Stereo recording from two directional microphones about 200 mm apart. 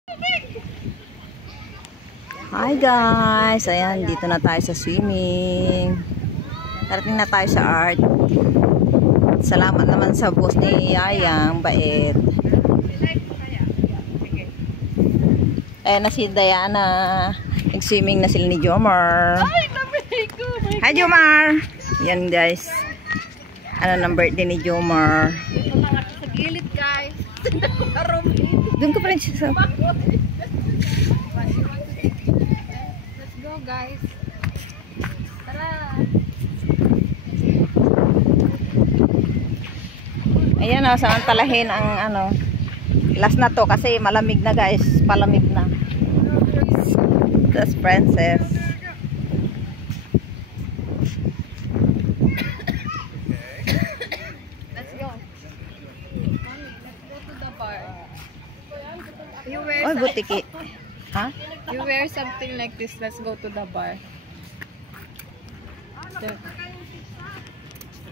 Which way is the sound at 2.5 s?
15° left (ahead or behind).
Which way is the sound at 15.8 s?
20° left (ahead or behind).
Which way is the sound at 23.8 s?
Centre (ahead or behind).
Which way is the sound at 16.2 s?
20° left (ahead or behind).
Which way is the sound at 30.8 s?
55° left (ahead or behind).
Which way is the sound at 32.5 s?
35° left (ahead or behind).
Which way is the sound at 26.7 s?
55° left (ahead or behind).